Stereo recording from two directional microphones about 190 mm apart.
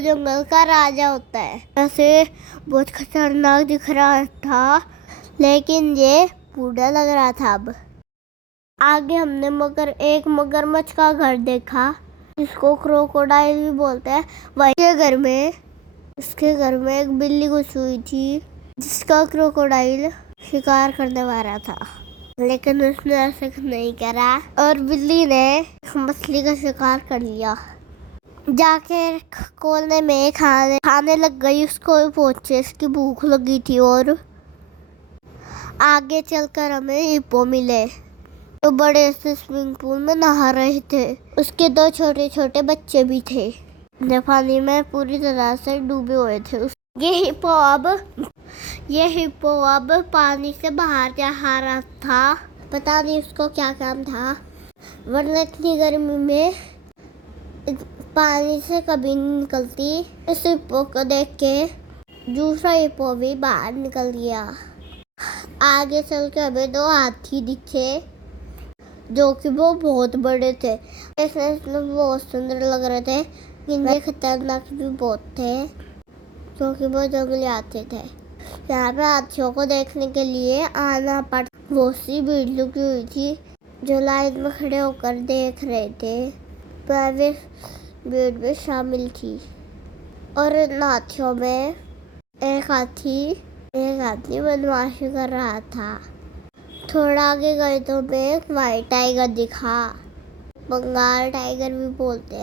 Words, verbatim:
जंगल का राजा होता है। ऐसे बहुत खतरनाक दिख रहा था, लेकिन ये बूढ़ा लग रहा था। अब आगे हमने मगर एक मगरमच्छ का घर देखा, जिसको क्रोकोडाइल भी बोलते हैं। वही घर में उसके घर में एक बिल्ली घुसी हुई थी, जिसका क्रोकोडाइल शिकार करने वाला था, लेकिन उसने ऐसा नहीं करा और बिल्ली ने मछली का शिकार कर लिया। जाके कोने में खाने खाने लग गई। उसको पहुंचे, इसकी भूख लगी थी। और आगे चलकर हमें हिप्पो मिले, तो बड़े से स्विमिंग पूल में नहा रहे थे। उसके दो छोटे छोटे बच्चे भी थे, जो पानी में पूरी तरह से डूबे हुए थे। ये हिप्पो अब ये हिप्पो अब पानी से बाहर जा रहा था। पता नहीं उसको क्या काम था, वरना इतनी गर्मी में पानी से कभी नहीं निकलती। इस हिप्पो को देख के दूसरा हिप्पो भी बाहर निकल गया। आगे चल के हमें दो हाथी दिखे, जो कि वो बहुत बड़े थे। इसमें बहुत सुंदर लग रहे थे, इनमें खतरनाक भी बहुत थे, क्योंकि वो जंगली हाथी थे। यहाँ पे हाथियों को देखने के लिए आना पड़ बहुत सी भीड़ लगी हुई थी, जो लाइन में खड़े होकर देख रहे थे। भीड़ में शामिल थी। और हाथियों में एक हाथी एक हाथी बदमाशी कर रहा था। थोड़ा आगे गए तो हमें एक वाइट टाइगर दिखा, बंगाल टाइगर भी बोलते हैं।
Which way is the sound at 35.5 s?
40° right (ahead or behind).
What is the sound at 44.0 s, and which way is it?
A child's voice, 45° right (ahead or behind).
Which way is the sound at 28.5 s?
45° right (ahead or behind).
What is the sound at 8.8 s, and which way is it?
A child's voice, 30° right (ahead or behind).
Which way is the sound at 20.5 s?
35° right (ahead or behind).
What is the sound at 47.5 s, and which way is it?
A child's voice, 15° right (ahead or behind).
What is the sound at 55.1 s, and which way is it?
Child singing, 30° right (ahead or behind).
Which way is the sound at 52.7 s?
30° right (ahead or behind).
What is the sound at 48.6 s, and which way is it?
A child's voice, 40° right (ahead or behind).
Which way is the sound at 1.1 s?
40° right (ahead or behind).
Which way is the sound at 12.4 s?
20° right (ahead or behind).